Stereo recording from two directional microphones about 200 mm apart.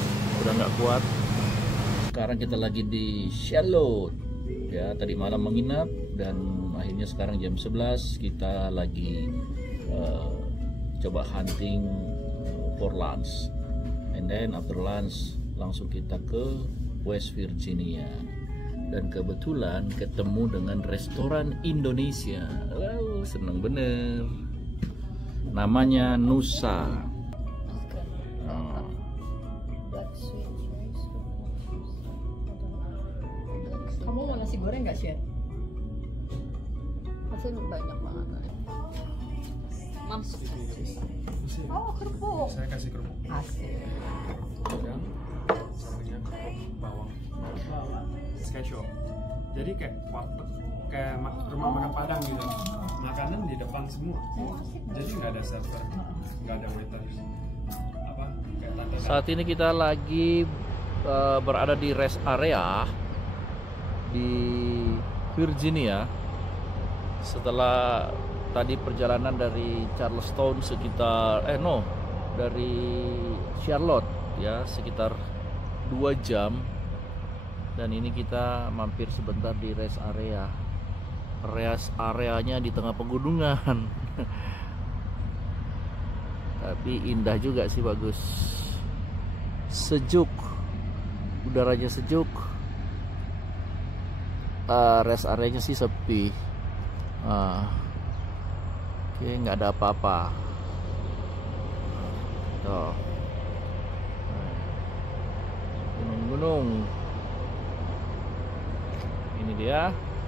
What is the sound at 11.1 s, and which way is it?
Speech, centre (ahead or behind).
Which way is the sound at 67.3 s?
Centre (ahead or behind).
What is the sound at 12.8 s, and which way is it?
Speech, centre (ahead or behind).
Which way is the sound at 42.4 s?
10° right (ahead or behind).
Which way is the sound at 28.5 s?
Centre (ahead or behind).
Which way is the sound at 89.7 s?
15° right (ahead or behind).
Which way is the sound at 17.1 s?
Centre (ahead or behind).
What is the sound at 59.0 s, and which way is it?
Speech, 5° left (ahead or behind).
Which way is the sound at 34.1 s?
55° left (ahead or behind).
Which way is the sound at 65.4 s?
5° right (ahead or behind).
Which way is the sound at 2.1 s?
5° left (ahead or behind).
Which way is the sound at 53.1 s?
40° left (ahead or behind).